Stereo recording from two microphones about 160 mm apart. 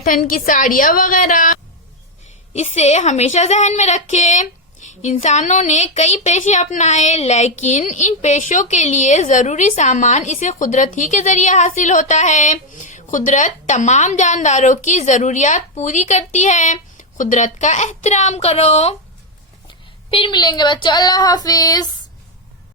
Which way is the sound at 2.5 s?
45° left (ahead or behind).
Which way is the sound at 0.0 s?
60° left (ahead or behind).